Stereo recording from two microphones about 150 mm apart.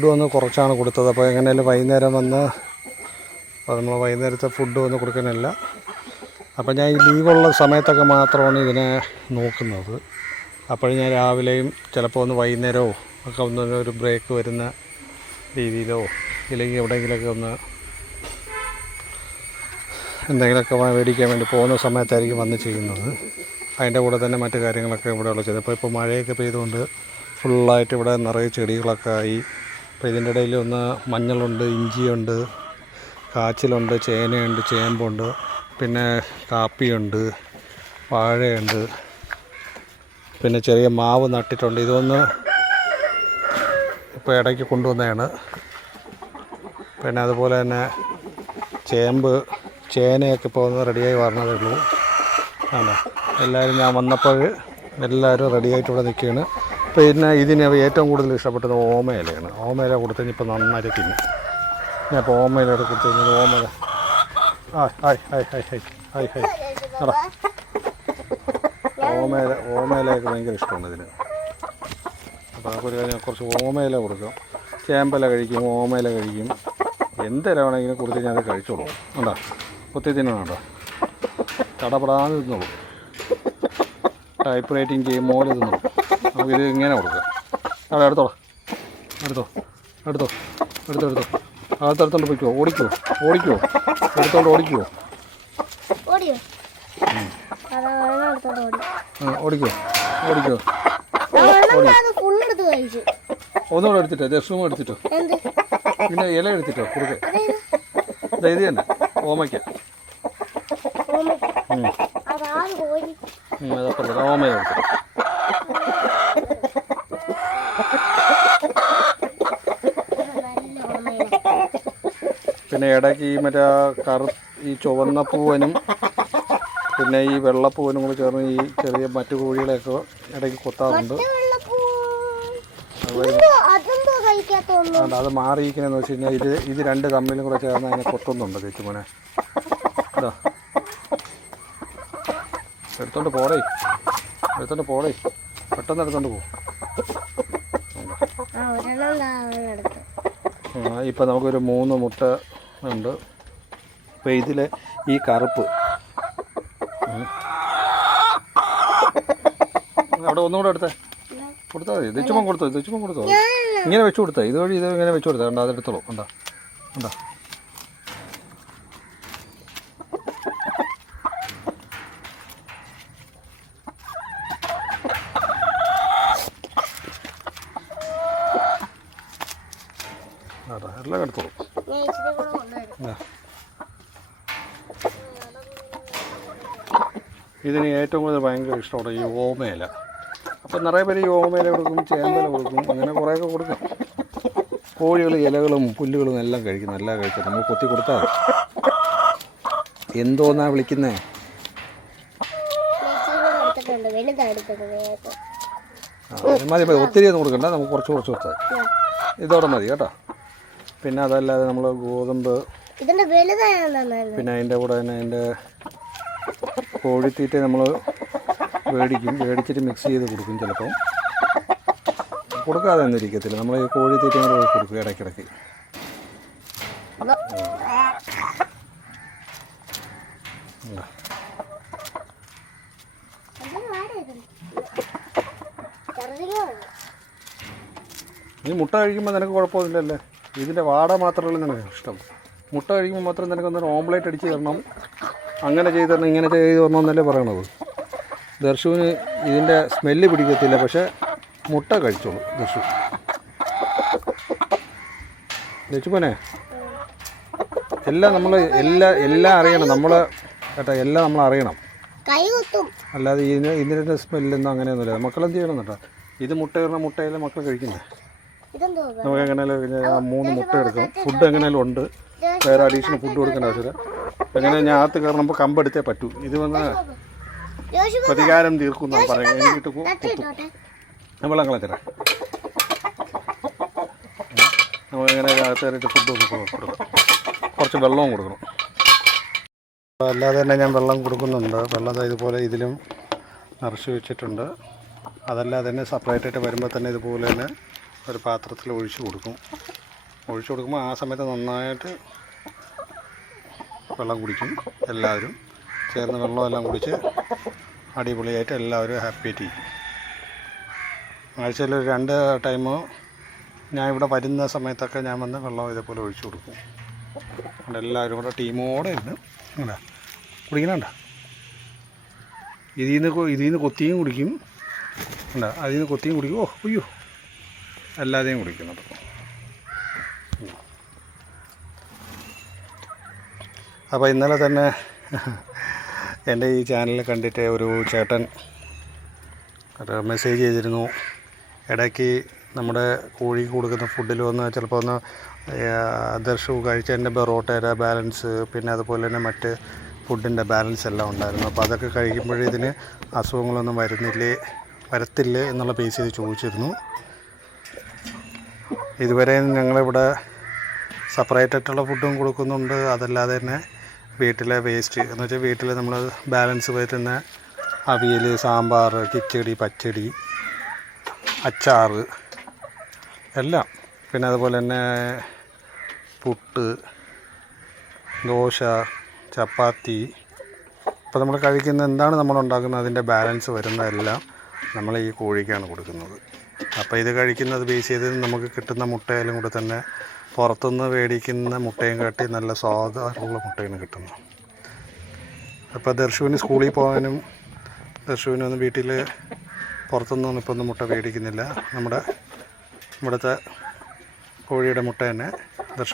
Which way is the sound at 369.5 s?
10° left (ahead or behind).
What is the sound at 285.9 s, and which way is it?
Speech, 90° right.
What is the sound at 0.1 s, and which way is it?
Speech, 15° left (ahead or behind).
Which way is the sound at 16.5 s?
25° left (ahead or behind).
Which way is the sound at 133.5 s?
70° right (ahead or behind).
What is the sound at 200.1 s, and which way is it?
Speech, 10° right (ahead or behind).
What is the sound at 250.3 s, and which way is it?
Speech, 35° right (ahead or behind).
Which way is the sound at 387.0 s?
20° left (ahead or behind).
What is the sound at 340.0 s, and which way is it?
Speech, 15° left (ahead or behind).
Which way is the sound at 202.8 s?
40° left (ahead or behind).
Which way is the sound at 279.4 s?
90° right.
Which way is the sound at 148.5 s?
90° right.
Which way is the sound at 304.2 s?
25° right (ahead or behind).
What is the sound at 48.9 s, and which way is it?
Speech, 25° left (ahead or behind).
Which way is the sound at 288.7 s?
75° right (ahead or behind).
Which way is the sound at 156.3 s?
Centre (ahead or behind).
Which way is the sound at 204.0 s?
90° right.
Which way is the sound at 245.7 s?
5° right (ahead or behind).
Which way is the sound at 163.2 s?
75° right (ahead or behind).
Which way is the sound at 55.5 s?
25° left (ahead or behind).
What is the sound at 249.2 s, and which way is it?
Speech, 40° right (ahead or behind).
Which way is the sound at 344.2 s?
20° left (ahead or behind).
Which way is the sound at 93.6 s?
50° left (ahead or behind).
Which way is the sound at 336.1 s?
Centre (ahead or behind).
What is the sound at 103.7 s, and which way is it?
Speech, 25° right (ahead or behind).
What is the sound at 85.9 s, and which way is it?
Chicken, 40° left (ahead or behind).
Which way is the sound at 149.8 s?
35° right (ahead or behind).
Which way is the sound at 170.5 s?
45° left (ahead or behind).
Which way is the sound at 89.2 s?
5° right (ahead or behind).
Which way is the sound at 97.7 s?
90° right.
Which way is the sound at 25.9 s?
35° left (ahead or behind).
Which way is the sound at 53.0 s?
75° left (ahead or behind).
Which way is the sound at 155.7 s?
25° right (ahead or behind).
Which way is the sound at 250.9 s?
10° right (ahead or behind).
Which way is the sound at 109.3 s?
10° right (ahead or behind).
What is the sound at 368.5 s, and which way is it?
Speech, 20° right (ahead or behind).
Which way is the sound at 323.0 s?
10° left (ahead or behind).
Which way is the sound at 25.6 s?
10° left (ahead or behind).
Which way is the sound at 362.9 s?
20° left (ahead or behind).